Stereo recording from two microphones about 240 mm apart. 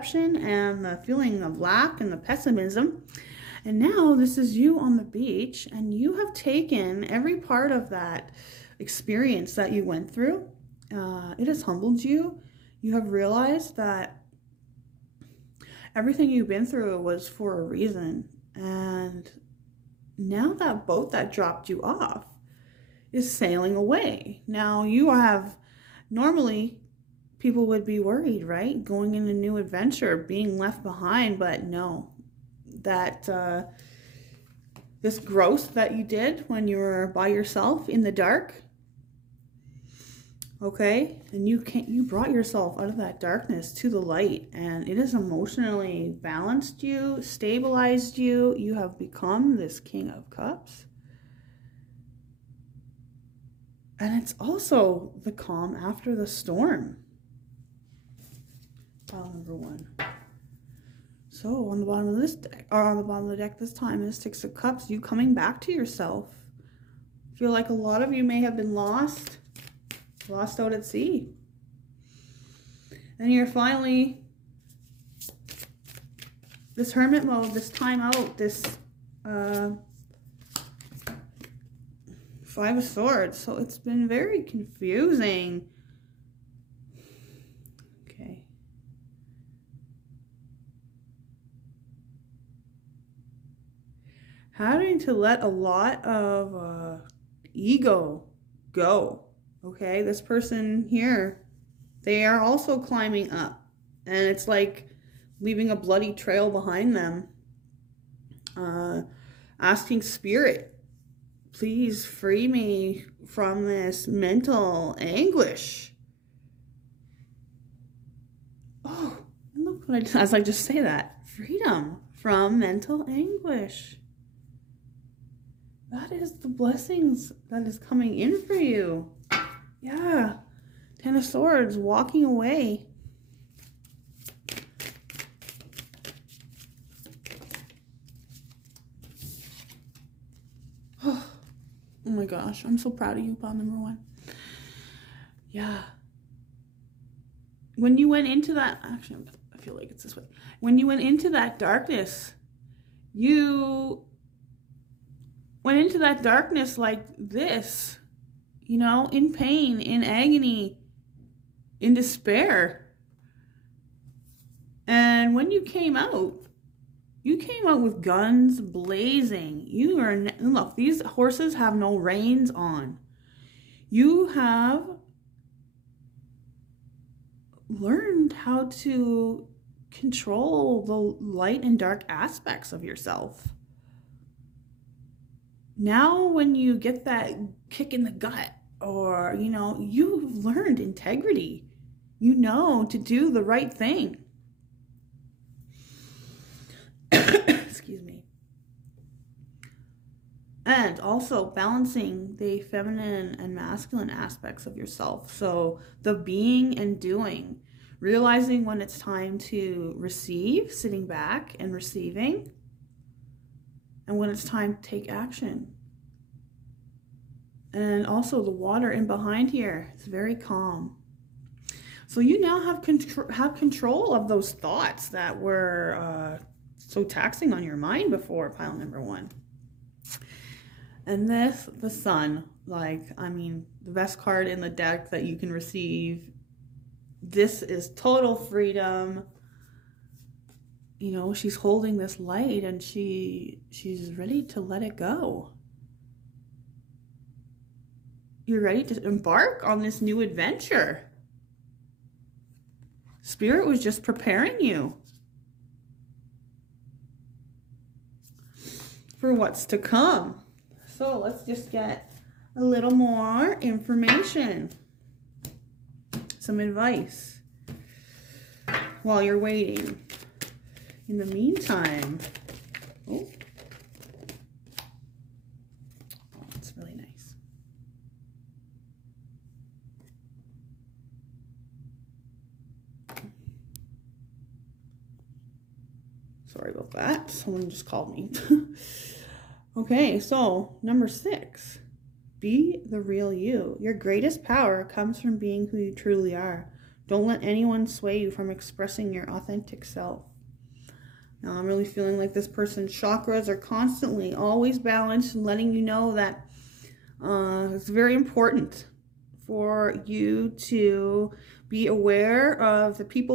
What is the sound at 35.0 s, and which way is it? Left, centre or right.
Speech, right.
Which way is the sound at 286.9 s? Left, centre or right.
Right.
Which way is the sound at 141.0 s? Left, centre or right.
Right.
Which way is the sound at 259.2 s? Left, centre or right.
Right.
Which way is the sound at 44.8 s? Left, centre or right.
Right.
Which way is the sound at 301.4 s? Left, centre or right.
Right.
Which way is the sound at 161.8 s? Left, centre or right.
Right.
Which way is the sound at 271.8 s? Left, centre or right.
Right.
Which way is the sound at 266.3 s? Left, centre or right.
Right.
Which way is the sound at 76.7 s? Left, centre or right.
Right.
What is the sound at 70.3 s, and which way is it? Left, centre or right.
Speech, right.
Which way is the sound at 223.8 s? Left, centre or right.
Right.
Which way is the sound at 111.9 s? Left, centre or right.
Right.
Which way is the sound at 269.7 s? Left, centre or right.
Right.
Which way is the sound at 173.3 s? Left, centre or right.
Right.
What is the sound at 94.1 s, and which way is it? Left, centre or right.
Speech, right.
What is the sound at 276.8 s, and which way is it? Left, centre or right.
Whispering, right.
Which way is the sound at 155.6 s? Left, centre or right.
Right.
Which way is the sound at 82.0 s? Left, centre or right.
Right.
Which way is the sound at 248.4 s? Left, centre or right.
Right.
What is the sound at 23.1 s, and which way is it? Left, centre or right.
A woman's voice, right.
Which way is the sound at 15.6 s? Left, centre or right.
Right.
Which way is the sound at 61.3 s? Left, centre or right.
Right.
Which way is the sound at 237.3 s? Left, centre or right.
Right.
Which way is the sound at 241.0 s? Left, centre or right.
Right.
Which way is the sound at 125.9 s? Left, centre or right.
Right.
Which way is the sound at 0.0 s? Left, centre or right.
Right.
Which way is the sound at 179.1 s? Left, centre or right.
Right.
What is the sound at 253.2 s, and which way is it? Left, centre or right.
A woman's voice, right.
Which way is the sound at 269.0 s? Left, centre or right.
Right.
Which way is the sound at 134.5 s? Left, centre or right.
Right.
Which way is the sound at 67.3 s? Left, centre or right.
Right.